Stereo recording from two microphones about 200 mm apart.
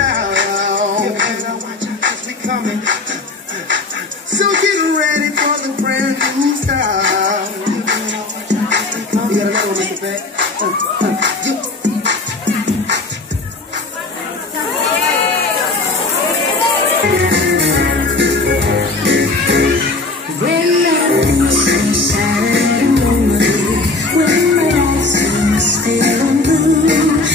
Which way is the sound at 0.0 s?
65° right (ahead or behind).